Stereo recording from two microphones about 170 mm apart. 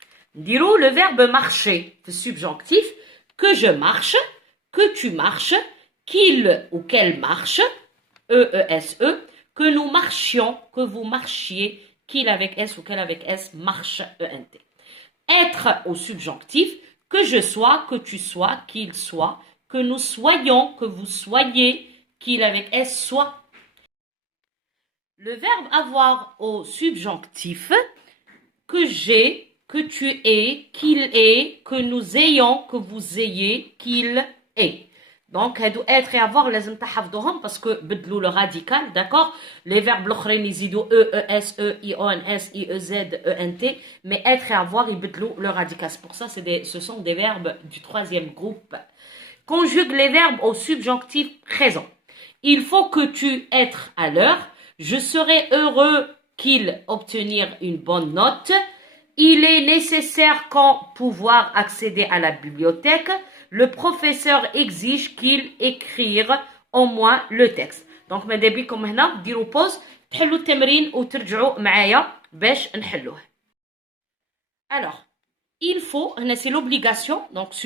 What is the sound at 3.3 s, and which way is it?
Speech, 40° right (ahead or behind).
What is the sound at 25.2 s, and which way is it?
A woman's voice, 25° right (ahead or behind).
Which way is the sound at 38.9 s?
30° right (ahead or behind).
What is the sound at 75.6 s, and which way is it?
Speech, 35° right (ahead or behind).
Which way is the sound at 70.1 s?
35° right (ahead or behind).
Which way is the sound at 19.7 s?
35° right (ahead or behind).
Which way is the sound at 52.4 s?
35° right (ahead or behind).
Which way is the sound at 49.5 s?
15° right (ahead or behind).